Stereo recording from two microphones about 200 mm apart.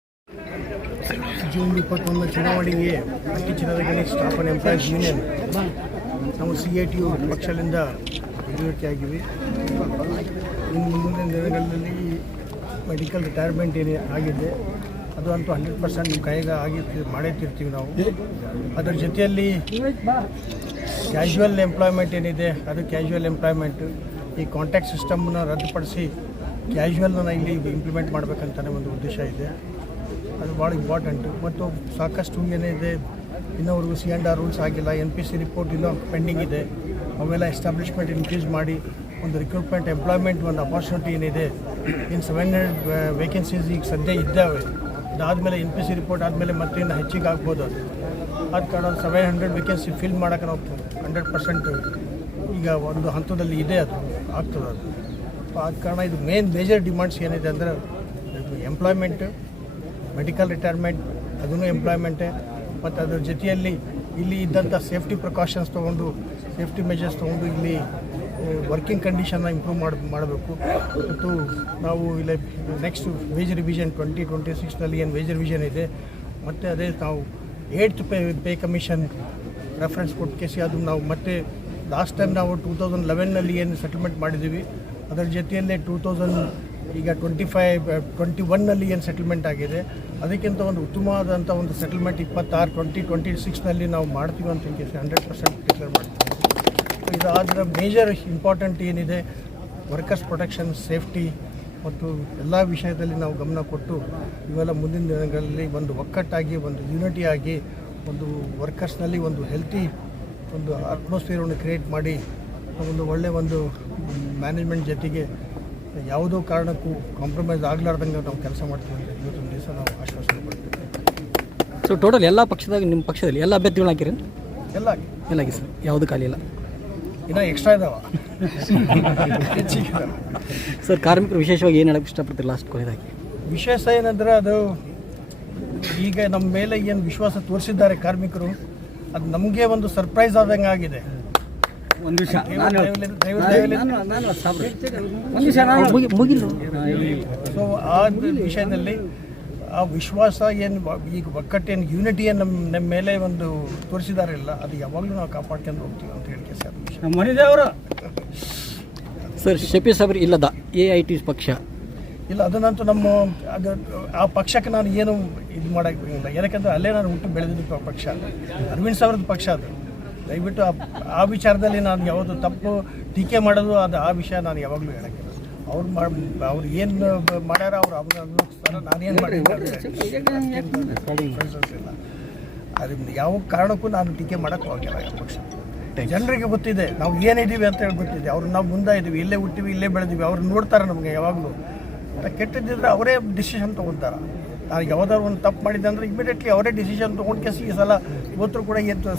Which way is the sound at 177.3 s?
45° right (ahead or behind).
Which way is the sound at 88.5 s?
Centre (ahead or behind).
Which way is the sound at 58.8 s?
Centre (ahead or behind).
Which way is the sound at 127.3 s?
Centre (ahead or behind).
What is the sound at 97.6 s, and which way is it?
A man's voice, centre (ahead or behind).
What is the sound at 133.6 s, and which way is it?
Speech, centre (ahead or behind).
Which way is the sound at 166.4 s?
5° left (ahead or behind).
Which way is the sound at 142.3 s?
55° right (ahead or behind).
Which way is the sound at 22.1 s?
Centre (ahead or behind).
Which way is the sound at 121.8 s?
Centre (ahead or behind).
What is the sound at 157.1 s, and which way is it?
Speech, centre (ahead or behind).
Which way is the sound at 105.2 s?
Centre (ahead or behind).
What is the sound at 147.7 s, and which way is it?
Speech, centre (ahead or behind).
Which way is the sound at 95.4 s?
25° left (ahead or behind).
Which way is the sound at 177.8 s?
45° right (ahead or behind).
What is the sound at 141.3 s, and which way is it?
Chop, 35° right (ahead or behind).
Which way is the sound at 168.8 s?
5° left (ahead or behind).